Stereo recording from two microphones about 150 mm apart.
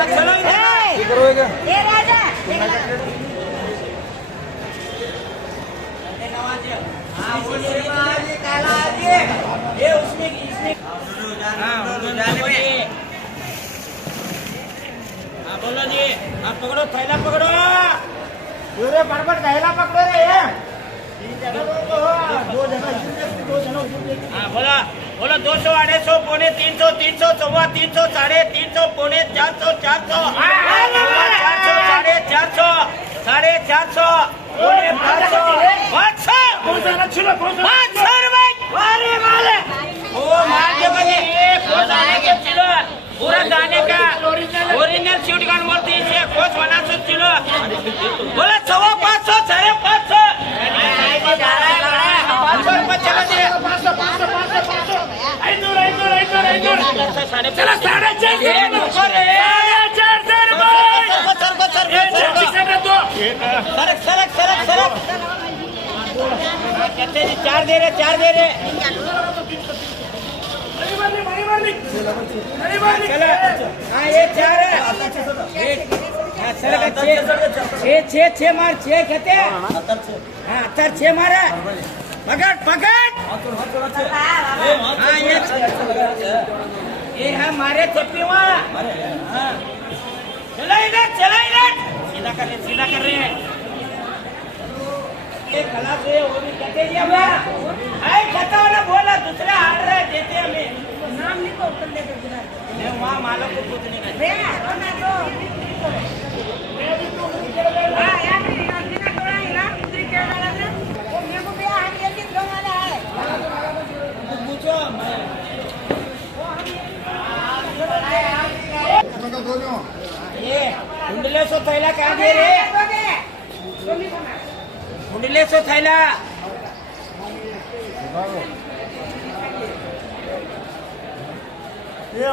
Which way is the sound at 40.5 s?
Centre (ahead or behind).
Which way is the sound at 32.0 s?
25° left (ahead or behind).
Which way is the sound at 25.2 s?
20° left (ahead or behind).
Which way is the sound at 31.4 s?
10° left (ahead or behind).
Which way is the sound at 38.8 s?
Centre (ahead or behind).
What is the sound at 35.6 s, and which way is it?
Speech, 20° left (ahead or behind).